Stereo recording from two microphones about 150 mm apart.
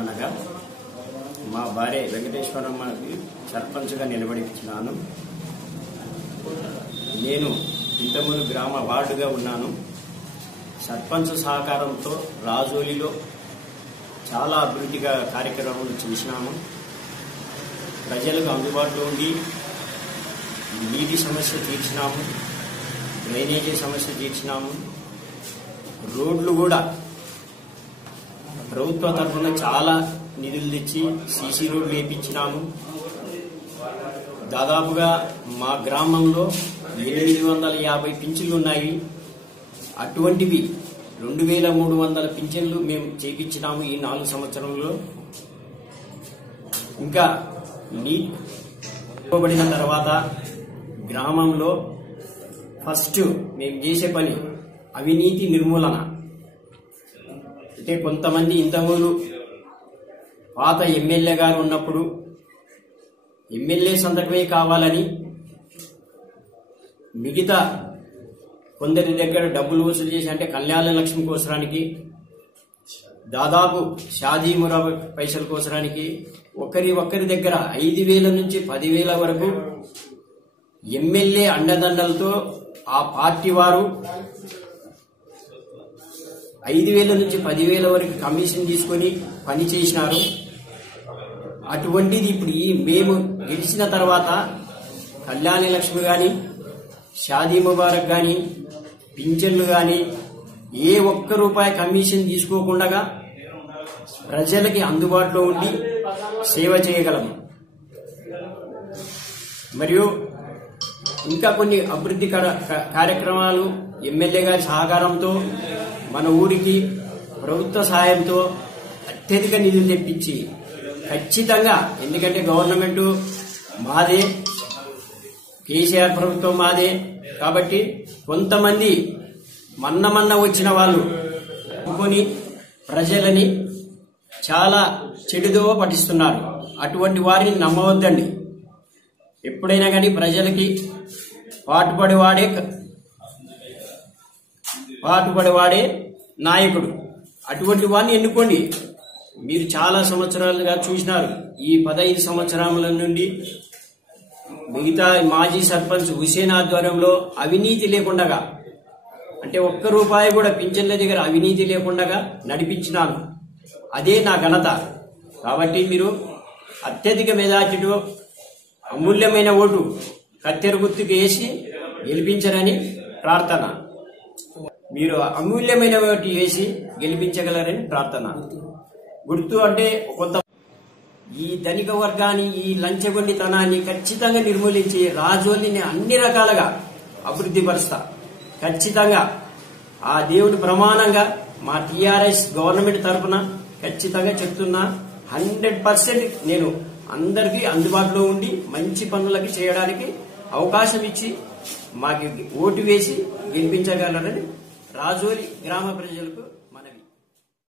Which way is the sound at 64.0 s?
15° left (ahead or behind).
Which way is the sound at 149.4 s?
20° left (ahead or behind).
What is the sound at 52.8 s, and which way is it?
A man's voice, 20° left (ahead or behind).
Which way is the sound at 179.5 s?
20° left (ahead or behind).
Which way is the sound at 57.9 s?
10° left (ahead or behind).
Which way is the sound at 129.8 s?
15° left (ahead or behind).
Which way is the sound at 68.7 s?
20° left (ahead or behind).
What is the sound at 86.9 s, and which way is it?
A man's voice, 20° left (ahead or behind).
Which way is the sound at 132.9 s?
25° left (ahead or behind).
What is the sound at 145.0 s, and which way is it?
A man's voice, 20° left (ahead or behind).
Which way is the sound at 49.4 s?
15° left (ahead or behind).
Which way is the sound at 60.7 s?
20° left (ahead or behind).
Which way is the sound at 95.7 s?
15° left (ahead or behind).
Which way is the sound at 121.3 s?
20° left (ahead or behind).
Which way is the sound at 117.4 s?
20° left (ahead or behind).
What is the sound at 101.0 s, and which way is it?
A man's voice, 15° left (ahead or behind).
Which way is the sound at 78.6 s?
20° left (ahead or behind).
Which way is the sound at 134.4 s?
20° left (ahead or behind).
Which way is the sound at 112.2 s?
15° left (ahead or behind).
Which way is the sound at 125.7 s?
15° left (ahead or behind).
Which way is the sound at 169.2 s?
15° left (ahead or behind).